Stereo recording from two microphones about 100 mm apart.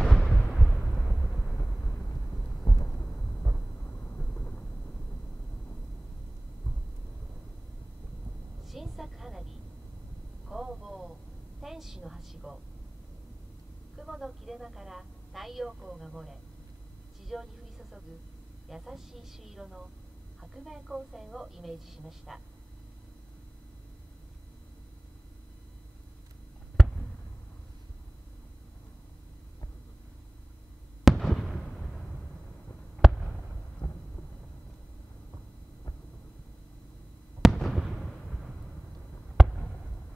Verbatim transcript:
新作花火、工房、天使のはしご。雲の切れ間から太陽光が漏れ、地上に降り注ぐ優しい朱色の白明光線をイメージしました。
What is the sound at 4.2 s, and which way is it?
Vehicle, 10° left (ahead or behind).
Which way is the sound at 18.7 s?
Centre (ahead or behind).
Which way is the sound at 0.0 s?
5° left (ahead or behind).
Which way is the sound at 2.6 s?
45° left (ahead or behind).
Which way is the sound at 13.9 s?
Centre (ahead or behind).